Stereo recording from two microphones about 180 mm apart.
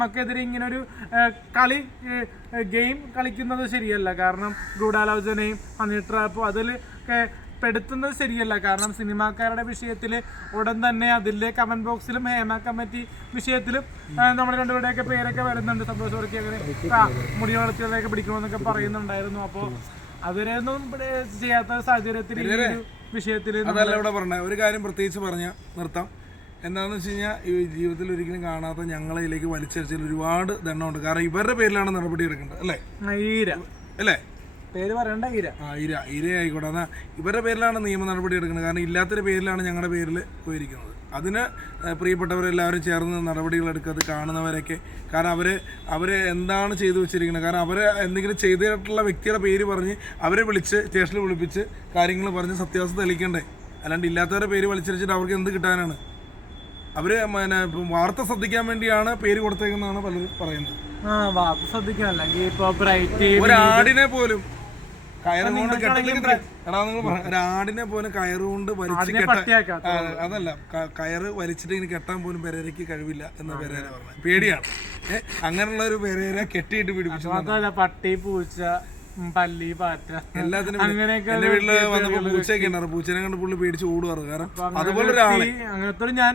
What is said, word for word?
നമുക്കെതിരെ ഇങ്ങനൊരു കളി ഗെയിം കളിക്കുന്നത് ശരിയല്ല. കാരണം ഗൂഢാലോചനയും ഹണി ട്രാപ്പും അതിൽ പെടുത്തുന്നത് ശരിയല്ല. കാരണം സിനിമാക്കാരുടെ വിഷയത്തിൽ ഉടൻ തന്നെ അതിൻ്റെ കമൻറ്റ് ബോക്സിലും ഹേമ കമ്മിറ്റി വിഷയത്തിലും നമ്മുടെ രണ്ടുപേരുടെയൊക്കെ പേരൊക്കെ വരുന്നുണ്ട്. സന്തോഷ് വർക്കി അങ്ങനെ മുടി വളർത്തിയതൊക്കെ പിടിക്കണമെന്നൊക്കെ പറയുന്നുണ്ടായിരുന്നു. അപ്പോൾ അവരൊന്നും ചെയ്യാത്ത സാഹചര്യത്തിൽ ഈ ഒരു വിഷയത്തിൽ അതല്ല ഇവിടെ പറഞ്ഞത്. ഒരു കാര്യം പ്രത്യേകിച്ച് പറഞ്ഞാൽ നിർത്താം. എന്താണെന്ന് വെച്ച് കഴിഞ്ഞാൽ ഈ ജീവിതത്തിൽ ഒരിക്കലും കാണാത്ത ഞങ്ങളെ ഇതിലേക്ക് വലിച്ചടിച്ചതിൽ ഒരുപാട് ദണ്ണമുണ്ട്. കാരണം ഇവരുടെ പേരിലാണ് നടപടി എടുക്കേണ്ടത് അല്ലേ? ഈര അല്ലേ? പേര് പറയണ്ട, ഈര. ആ ഈര ഈര ആയിക്കോട്ടെ. എന്നാൽ ഇവരുടെ പേരിലാണ് നിയമ നടപടി എടുക്കുന്നത്. കാരണം ഇല്ലാത്തൊരു പേരിലാണ് ഞങ്ങളുടെ പേരിൽ പോയിരിക്കുന്നത്. അതിന് പ്രിയപ്പെട്ടവരെല്ലാവരും ചേർന്ന് നടപടികളെടുക്കുക. അത് കാണുന്നവരൊക്കെ കാരണം അവർ അവർ എന്താണ് ചെയ്തു വെച്ചിരിക്കുന്നത്. കാരണം അവർ എന്തെങ്കിലും ചെയ്തിട്ടുള്ള വ്യക്തിയുടെ പേര് പറഞ്ഞ് അവരെ വിളിച്ച് സ്റ്റേഷനിൽ വിളിപ്പിച്ച് കാര്യങ്ങൾ പറഞ്ഞ് സത്യാവസ്ഥ തെളിയിക്കണ്ടേ? അല്ലാണ്ട് ഇല്ലാത്തവരുടെ പേര് വലിച്ചടിച്ചിട്ട് അവർക്ക് എന്ത് കിട്ടാനാണ്? അവർ പിന്നെ വാർത്ത ശ്രദ്ധിക്കാൻ വേണ്ടിയാണ് പേര് കൊടുത്തേക്കുന്നതാണ് പലരും പറയുന്നത്. വാർത്ത ശ്രദ്ധിക്കാൻ അല്ലെങ്കിൽ ഒരു ആടിനെ പോലും കയറുകൊണ്ട് കെട്ടിലേക്ക് എടാ നിങ്ങൾ ഒരാടിനെ പോലും കയറുകൊണ്ട് വലിച്ച് കെട്ടാൻ അതല്ല കയറ് വലിച്ചിട്ട് ഇങ്ങനെ കെട്ടാൻ പോലും പെരേരയ്ക്ക് കഴിവില്ല എന്ന് പെരേര പറഞ്ഞത്. പേടിയാണ്. ഏഹ് അങ്ങനെയുള്ള ഒരു പെരേര കെട്ടിയിട്ട് പിടിപ്പിച്ചു. പട്ടി, പൂച്ച, പല്ലി, പാറ്റ എല്ലാത്തിനും എന്റെ വീട്ടില് വന്നപ്പോ പൂച്ചയൊക്കെ ഉണ്ടായിരുന്നു. പൂച്ചനെ കണ്ട് പുള്ളി പേടിച്ച് ഓടുവാറ്. കാരണം അതുപോലെ ഒരാളെ അങ്ങനത്തെ ഞാൻ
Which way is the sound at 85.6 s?
20° right (ahead or behind).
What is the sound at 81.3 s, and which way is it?
A man's voice, 5° left (ahead or behind).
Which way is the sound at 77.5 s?
25° right (ahead or behind).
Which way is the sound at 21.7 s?
20° right (ahead or behind).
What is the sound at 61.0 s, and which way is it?
Speech, 10° right (ahead or behind).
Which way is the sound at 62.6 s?
25° right (ahead or behind).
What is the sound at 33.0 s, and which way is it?
Speech, 15° right (ahead or behind).